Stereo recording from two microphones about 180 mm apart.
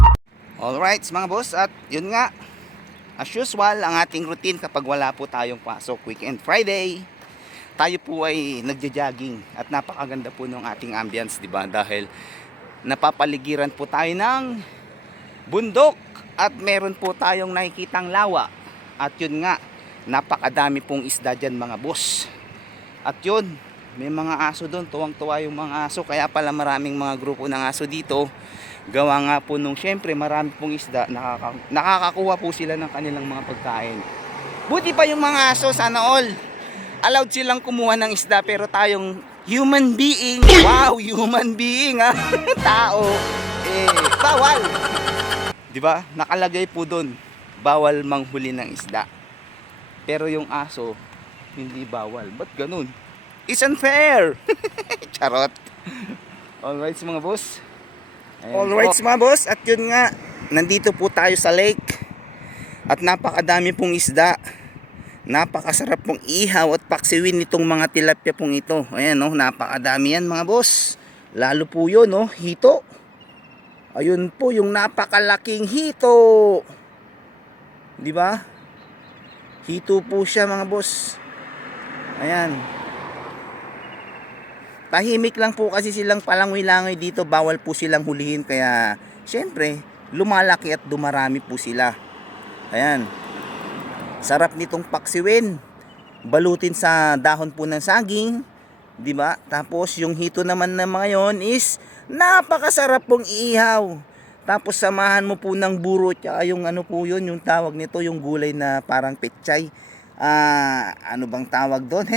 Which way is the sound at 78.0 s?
15° left (ahead or behind).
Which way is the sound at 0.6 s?
Centre (ahead or behind).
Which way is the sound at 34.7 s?
10° left (ahead or behind).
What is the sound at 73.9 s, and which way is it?
Speech, 10° left (ahead or behind).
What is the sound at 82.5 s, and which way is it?
Speech, 35° right (ahead or behind).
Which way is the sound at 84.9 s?
10° left (ahead or behind).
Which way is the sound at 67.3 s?
10° left (ahead or behind).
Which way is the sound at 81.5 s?
55° right (ahead or behind).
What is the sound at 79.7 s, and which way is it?
Speech, 10° left (ahead or behind).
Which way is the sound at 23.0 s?
Centre (ahead or behind).